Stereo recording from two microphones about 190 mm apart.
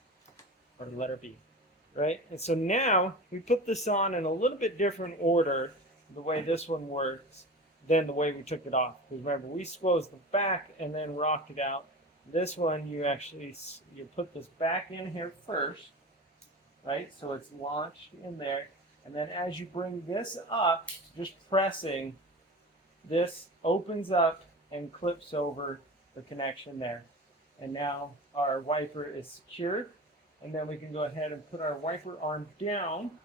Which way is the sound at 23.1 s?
30° left (ahead or behind).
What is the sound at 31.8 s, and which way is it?
Speech, 35° left (ahead or behind).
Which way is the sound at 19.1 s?
25° left (ahead or behind).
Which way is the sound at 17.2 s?
25° left (ahead or behind).